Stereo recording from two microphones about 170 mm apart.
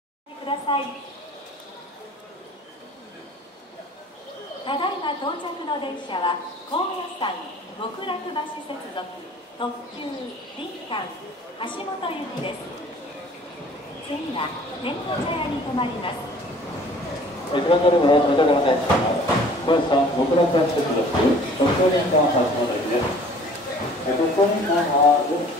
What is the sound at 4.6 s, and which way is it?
A woman's voice, 30° left (ahead or behind).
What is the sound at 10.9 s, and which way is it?
A woman's voice, 30° left (ahead or behind).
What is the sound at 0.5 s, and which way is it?
A woman's voice, 30° left (ahead or behind).